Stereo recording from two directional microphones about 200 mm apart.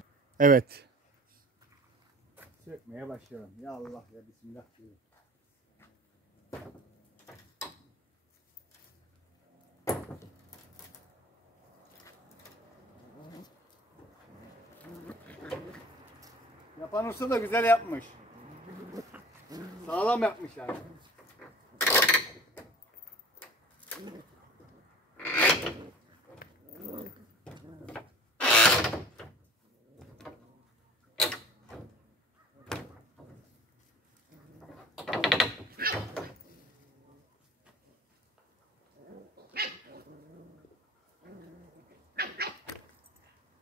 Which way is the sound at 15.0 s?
5° left (ahead or behind).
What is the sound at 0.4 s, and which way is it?
A man's voice, 45° right (ahead or behind).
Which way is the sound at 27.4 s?
5° left (ahead or behind).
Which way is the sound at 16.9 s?
10° left (ahead or behind).